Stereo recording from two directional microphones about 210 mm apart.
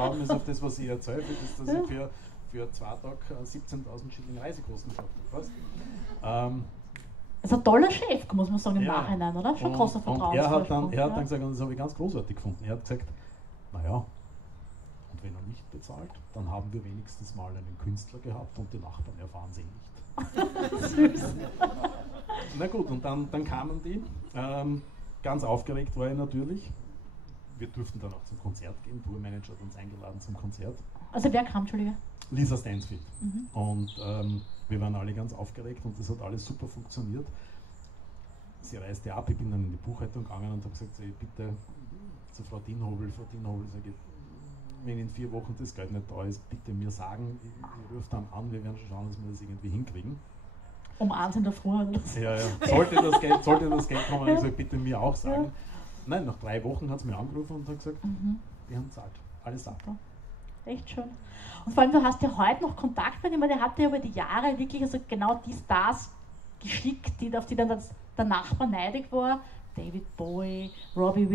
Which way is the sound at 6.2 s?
10° left (ahead or behind).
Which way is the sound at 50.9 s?
10° left (ahead or behind).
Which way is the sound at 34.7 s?
10° left (ahead or behind).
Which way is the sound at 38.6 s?
10° left (ahead or behind).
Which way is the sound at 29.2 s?
10° left (ahead or behind).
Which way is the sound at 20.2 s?
10° left (ahead or behind).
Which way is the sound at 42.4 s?
10° left (ahead or behind).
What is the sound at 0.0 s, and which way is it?
Speech, 10° left (ahead or behind).